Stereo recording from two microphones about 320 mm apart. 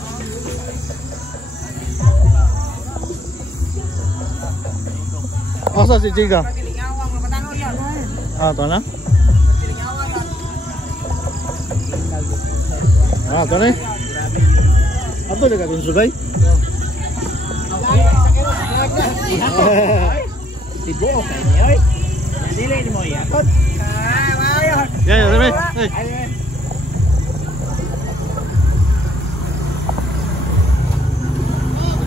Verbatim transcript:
Oh, sa si Chiga. Ah, ito na? Ah, ito na eh. Ato na ka sugay? Tibo ko kayo niyo eh. Nandili mo iyakot. Ah, maayot. Yan, yan, yan.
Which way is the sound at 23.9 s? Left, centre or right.
Left.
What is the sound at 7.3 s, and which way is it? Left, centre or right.
Cricket, centre.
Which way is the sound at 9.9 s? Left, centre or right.
Centre.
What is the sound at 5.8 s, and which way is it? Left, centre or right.
Speech, centre.